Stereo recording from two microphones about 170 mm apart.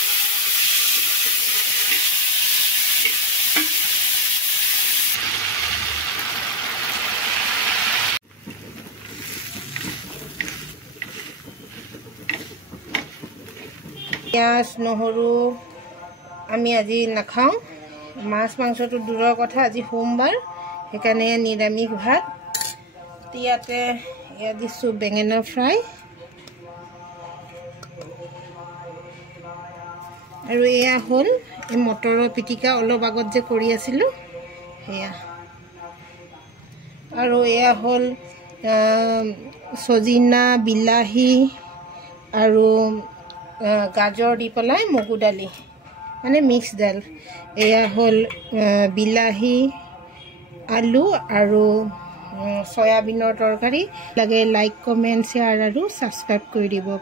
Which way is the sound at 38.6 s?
65° right (ahead or behind).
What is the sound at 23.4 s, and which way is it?
Speech, 65° right (ahead or behind).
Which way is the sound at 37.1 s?
80° right.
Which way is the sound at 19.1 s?
60° right (ahead or behind).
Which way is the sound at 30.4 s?
75° right (ahead or behind).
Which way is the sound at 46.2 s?
65° right (ahead or behind).